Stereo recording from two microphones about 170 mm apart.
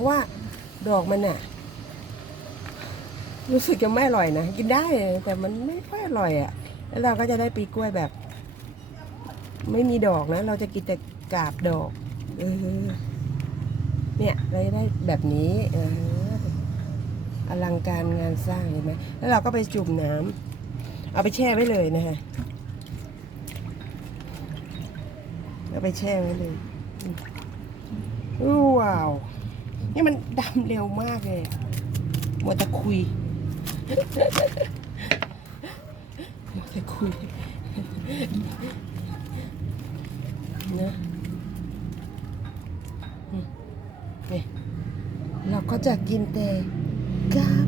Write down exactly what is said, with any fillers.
ว่าดอกมันน่ะรู้สึกจะไม่อร่อยนะกินได้แต่มันไม่ค่อยอร่อยอ่ะแล้วเราก็จะได้ปีกล้วยแบบไม่มีดอกนะเราจะกินแต่กาบดอกเออเนี่ยเราจะได้แบบนี้เอออลังการงานสร้างเห็นไหมแล้วเราก็ไปจุ่มน้ำเอาไปแช่ไว้เลยนะคะเอาไปแช่ไว้เลยว้าวนี่มันดำเร็วมากเลยหมดแต่คุยหมดแต่คุยนะนี่เราก็จะกินแต่กาบ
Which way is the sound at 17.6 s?
20° left (ahead or behind).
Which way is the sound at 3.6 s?
30° left (ahead or behind).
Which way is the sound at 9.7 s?
30° left (ahead or behind).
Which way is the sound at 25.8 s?
20° left (ahead or behind).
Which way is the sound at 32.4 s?
40° left (ahead or behind).